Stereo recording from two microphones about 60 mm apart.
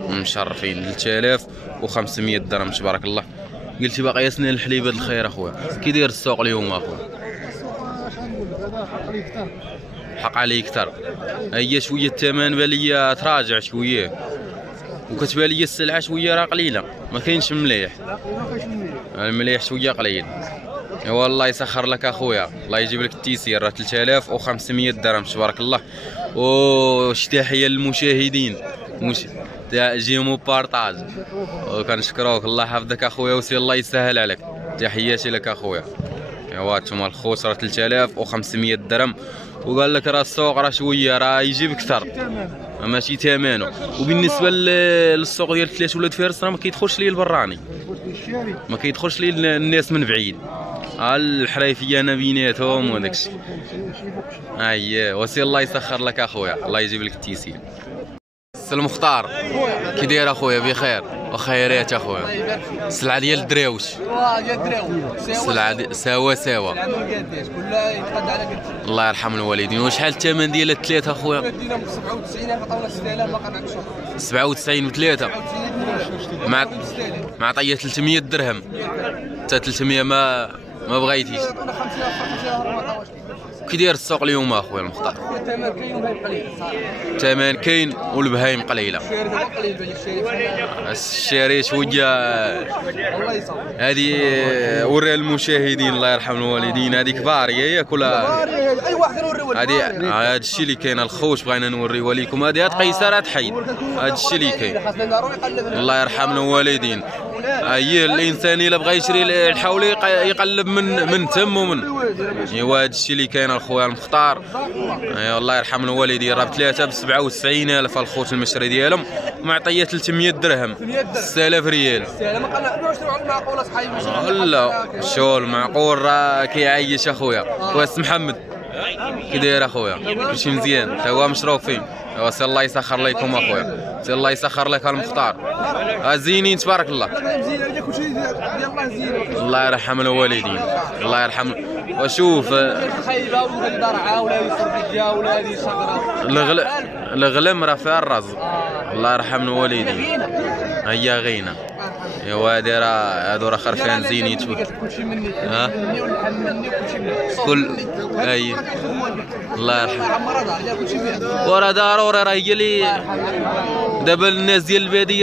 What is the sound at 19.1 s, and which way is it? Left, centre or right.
Speech, centre.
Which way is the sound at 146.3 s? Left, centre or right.
Left.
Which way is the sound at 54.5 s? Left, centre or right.
Centre.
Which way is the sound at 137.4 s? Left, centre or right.
Left.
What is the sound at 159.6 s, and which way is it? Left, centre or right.
Speech, centre.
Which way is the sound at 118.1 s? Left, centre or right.
Centre.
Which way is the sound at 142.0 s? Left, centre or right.
Centre.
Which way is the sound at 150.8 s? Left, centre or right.
Left.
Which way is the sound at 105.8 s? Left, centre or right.
Centre.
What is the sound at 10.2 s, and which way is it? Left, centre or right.
Speech, centre.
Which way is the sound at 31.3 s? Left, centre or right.
Centre.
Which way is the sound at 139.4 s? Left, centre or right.
Left.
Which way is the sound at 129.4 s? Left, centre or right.
Centre.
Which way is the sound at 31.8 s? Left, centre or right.
Centre.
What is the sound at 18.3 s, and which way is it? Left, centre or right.
Speech, centre.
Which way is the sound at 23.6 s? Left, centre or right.
Centre.